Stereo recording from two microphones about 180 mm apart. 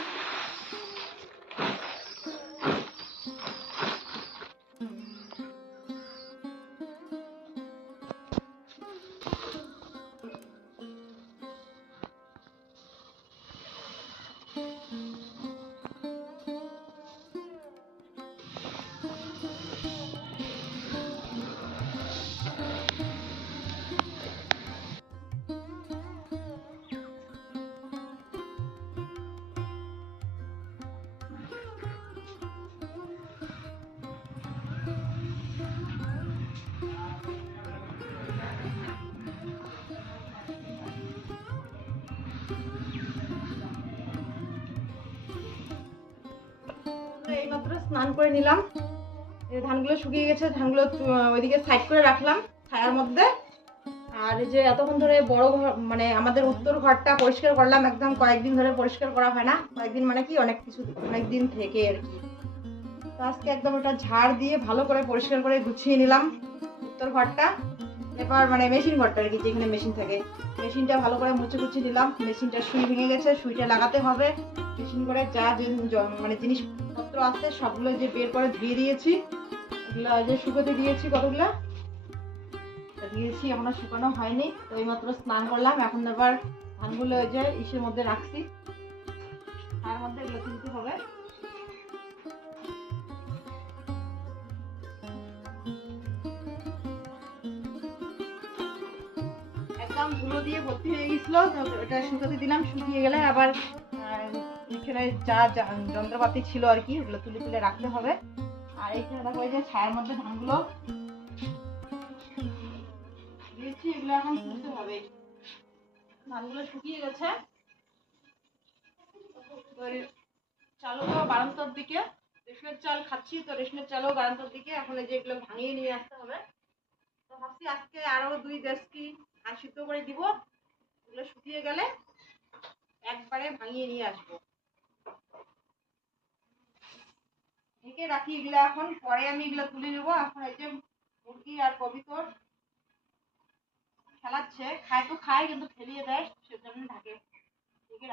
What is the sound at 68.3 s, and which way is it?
A woman's voice, 15° left (ahead or behind).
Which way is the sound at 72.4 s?
20° left (ahead or behind).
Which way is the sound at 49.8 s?
10° left (ahead or behind).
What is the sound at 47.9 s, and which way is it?
A woman's voice, 15° left (ahead or behind).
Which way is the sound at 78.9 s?
Centre (ahead or behind).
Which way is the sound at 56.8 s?
20° left (ahead or behind).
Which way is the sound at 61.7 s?
5° right (ahead or behind).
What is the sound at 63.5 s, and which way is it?
A woman's voice, 15° left (ahead or behind).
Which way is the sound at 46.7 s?
Centre (ahead or behind).